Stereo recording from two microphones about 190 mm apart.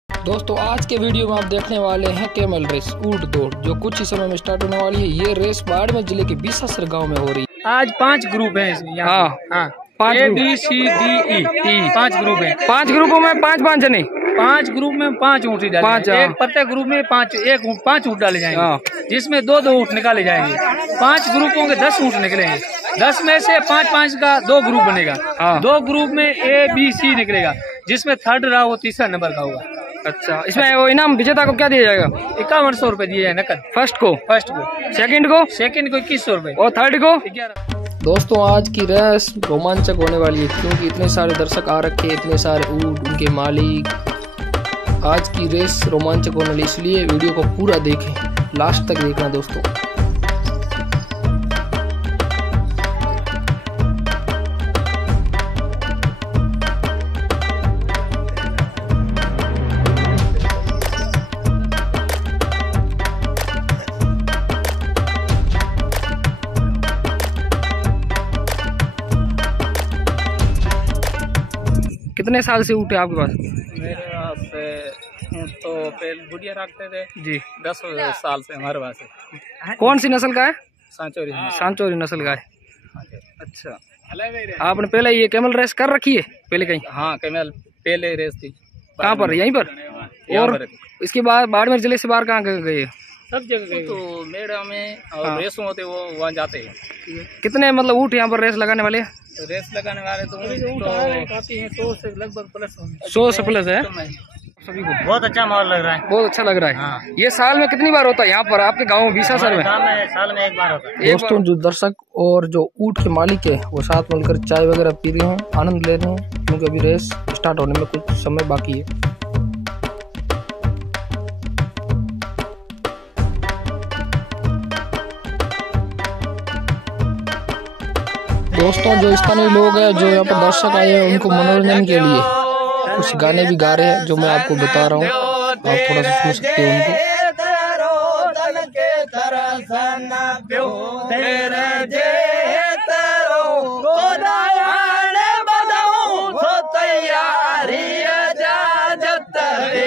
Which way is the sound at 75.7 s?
Centre (ahead or behind).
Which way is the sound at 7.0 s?
Centre (ahead or behind).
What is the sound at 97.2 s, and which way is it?
A man's voice, 15° left (ahead or behind).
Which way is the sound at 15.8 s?
10° left (ahead or behind).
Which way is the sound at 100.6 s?
30° right (ahead or behind).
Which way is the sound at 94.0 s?
Centre (ahead or behind).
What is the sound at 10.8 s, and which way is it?
A man's voice, 60° left (ahead or behind).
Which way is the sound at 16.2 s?
5° right (ahead or behind).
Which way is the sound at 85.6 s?
5° left (ahead or behind).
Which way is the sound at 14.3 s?
Centre (ahead or behind).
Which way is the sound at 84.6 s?
10° left (ahead or behind).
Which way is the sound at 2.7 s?
Centre (ahead or behind).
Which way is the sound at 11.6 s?
10° left (ahead or behind).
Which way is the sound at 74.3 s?
5° right (ahead or behind).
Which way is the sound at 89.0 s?
10° left (ahead or behind).